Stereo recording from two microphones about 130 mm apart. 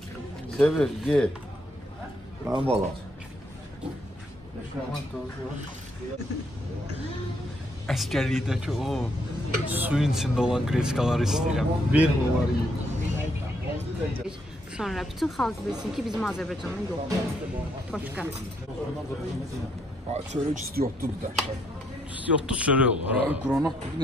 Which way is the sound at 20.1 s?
60° right (ahead or behind).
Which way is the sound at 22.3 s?
10° right (ahead or behind).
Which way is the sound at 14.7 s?
Centre (ahead or behind).